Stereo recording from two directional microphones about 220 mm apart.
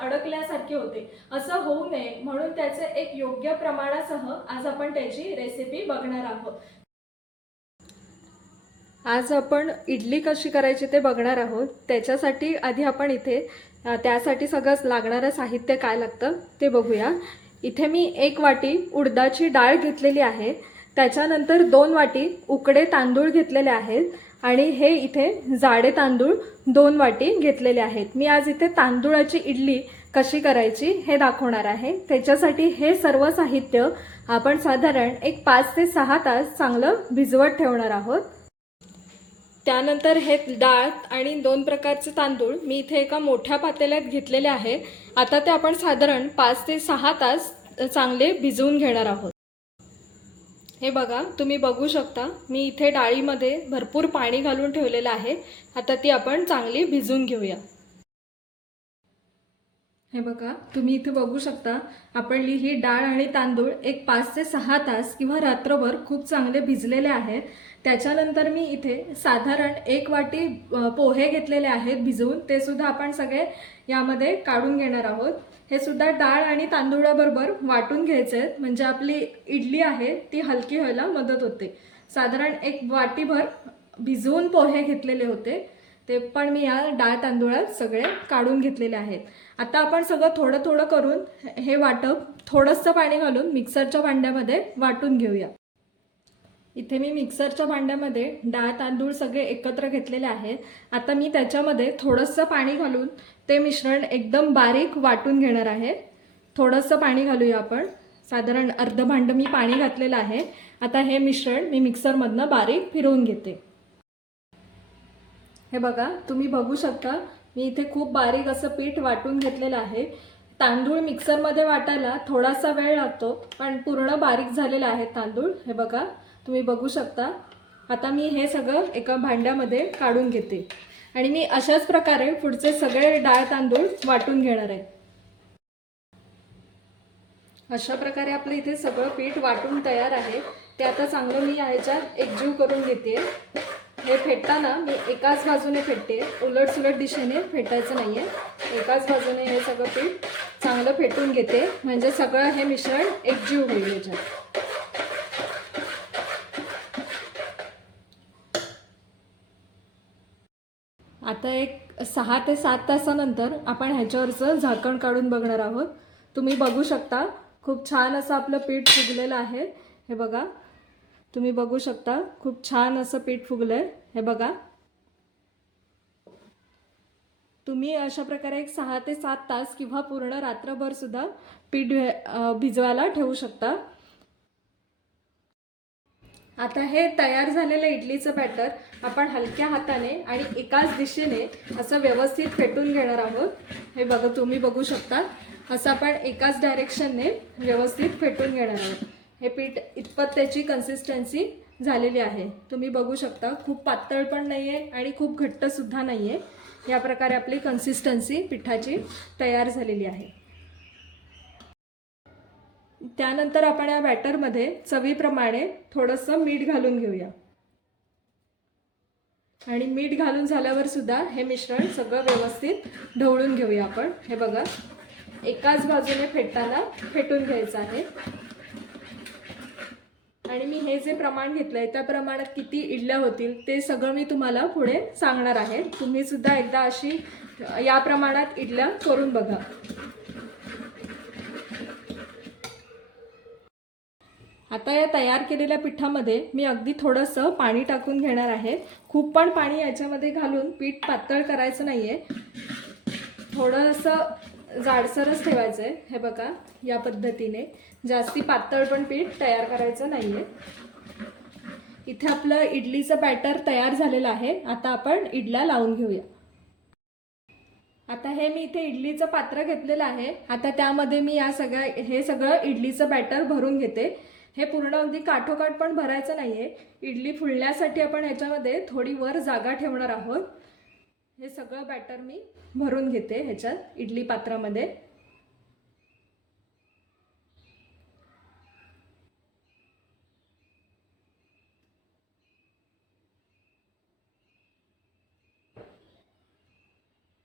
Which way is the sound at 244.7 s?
25° right (ahead or behind).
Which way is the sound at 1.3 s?
Centre (ahead or behind).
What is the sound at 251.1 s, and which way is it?
A woman's voice, 40° right (ahead or behind).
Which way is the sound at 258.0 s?
50° right (ahead or behind).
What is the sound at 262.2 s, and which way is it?
A woman's voice, 40° right (ahead or behind).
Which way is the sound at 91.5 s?
50° right (ahead or behind).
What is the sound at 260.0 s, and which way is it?
A woman's voice, 55° right (ahead or behind).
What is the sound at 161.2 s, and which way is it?
A woman's voice, 20° right (ahead or behind).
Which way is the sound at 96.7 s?
30° right (ahead or behind).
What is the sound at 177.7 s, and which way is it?
A woman's voice, 30° right (ahead or behind).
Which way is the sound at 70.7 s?
45° right (ahead or behind).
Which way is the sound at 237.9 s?
55° right (ahead or behind).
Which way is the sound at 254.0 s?
55° right (ahead or behind).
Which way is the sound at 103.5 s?
40° right (ahead or behind).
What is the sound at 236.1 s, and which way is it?
A woman's voice, 55° right (ahead or behind).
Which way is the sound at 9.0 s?
Centre (ahead or behind).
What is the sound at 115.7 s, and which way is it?
A woman's voice, 10° right (ahead or behind).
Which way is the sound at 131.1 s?
35° right (ahead or behind).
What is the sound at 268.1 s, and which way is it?
A woman's voice, 30° right (ahead or behind).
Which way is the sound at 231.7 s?
45° right (ahead or behind).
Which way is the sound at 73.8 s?
50° right (ahead or behind).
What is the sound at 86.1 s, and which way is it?
A woman's voice, 50° right (ahead or behind).